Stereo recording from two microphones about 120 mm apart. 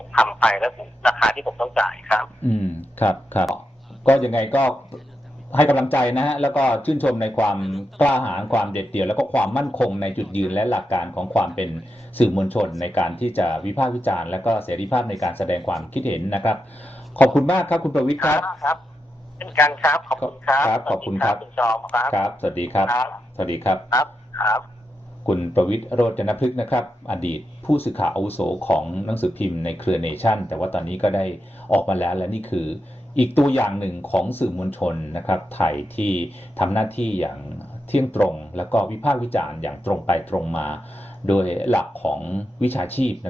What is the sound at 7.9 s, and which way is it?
A man's voice, 15° left (ahead or behind).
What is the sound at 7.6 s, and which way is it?
Speech, centre (ahead or behind).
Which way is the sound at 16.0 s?
15° left (ahead or behind).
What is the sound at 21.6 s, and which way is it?
Speech, 20° left (ahead or behind).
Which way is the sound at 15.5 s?
5° left (ahead or behind).